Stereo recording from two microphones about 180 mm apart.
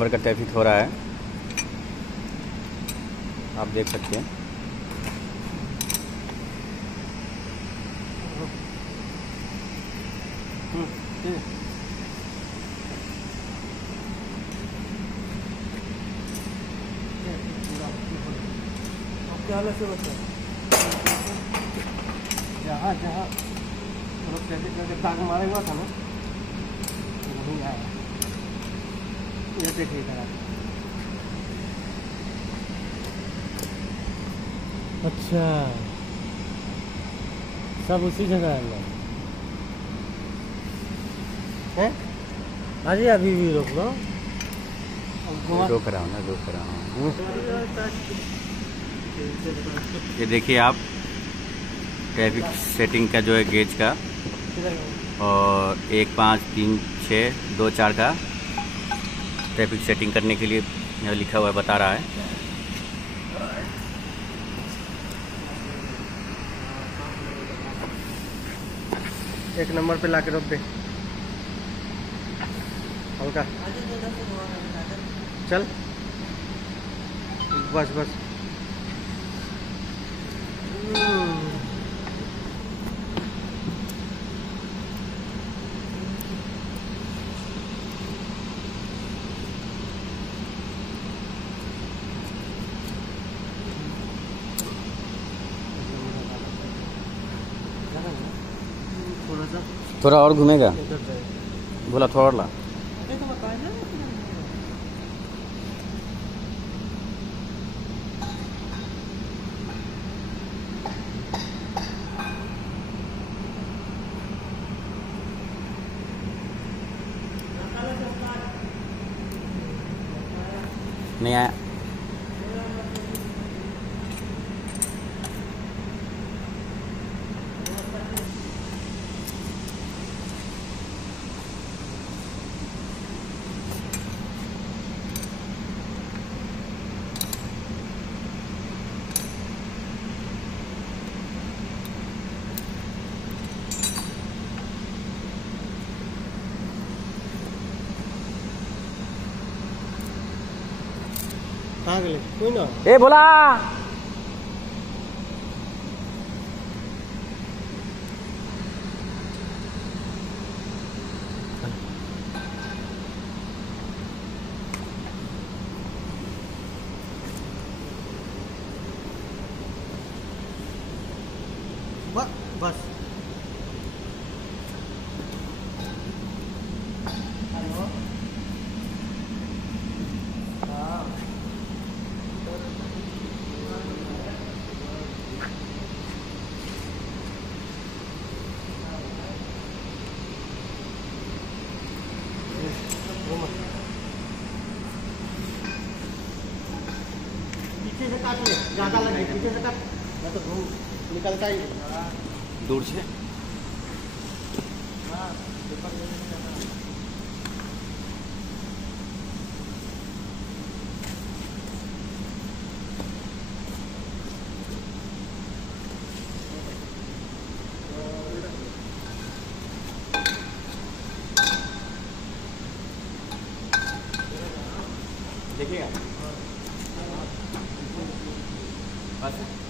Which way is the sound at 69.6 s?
10° left (ahead or behind).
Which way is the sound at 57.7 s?
Centre (ahead or behind).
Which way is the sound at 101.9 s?
10° right (ahead or behind).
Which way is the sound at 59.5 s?
Centre (ahead or behind).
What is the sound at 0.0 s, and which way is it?
Speech, 15° left (ahead or behind).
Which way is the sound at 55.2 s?
15° left (ahead or behind).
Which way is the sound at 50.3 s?
Centre (ahead or behind).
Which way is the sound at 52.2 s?
Centre (ahead or behind).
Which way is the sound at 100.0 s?
25° right (ahead or behind).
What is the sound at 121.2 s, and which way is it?
Speech, 10° right (ahead or behind).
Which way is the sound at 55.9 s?
5° right (ahead or behind).